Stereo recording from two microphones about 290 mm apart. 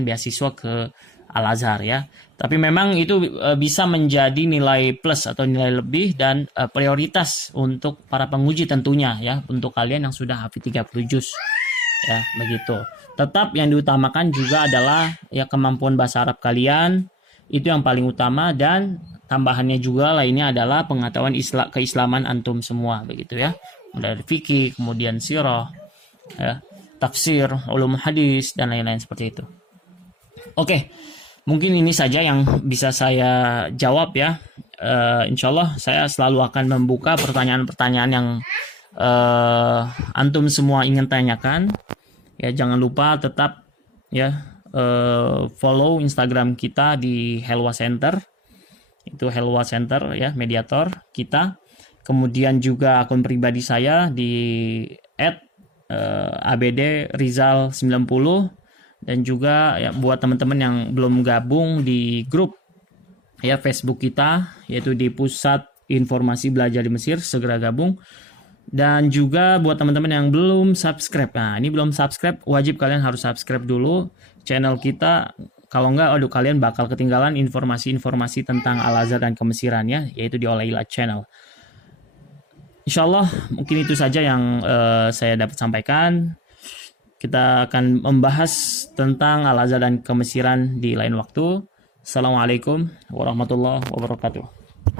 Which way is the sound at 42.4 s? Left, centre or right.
Left.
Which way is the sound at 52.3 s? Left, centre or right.
Left.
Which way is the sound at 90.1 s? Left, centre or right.
Left.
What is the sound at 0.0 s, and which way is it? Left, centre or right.
Speech, centre.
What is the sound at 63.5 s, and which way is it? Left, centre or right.
Speech, left.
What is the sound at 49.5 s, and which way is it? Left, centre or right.
Speech, left.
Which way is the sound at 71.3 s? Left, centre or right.
Left.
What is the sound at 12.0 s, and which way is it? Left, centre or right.
Speech, left.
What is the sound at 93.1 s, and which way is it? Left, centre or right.
Speech, centre.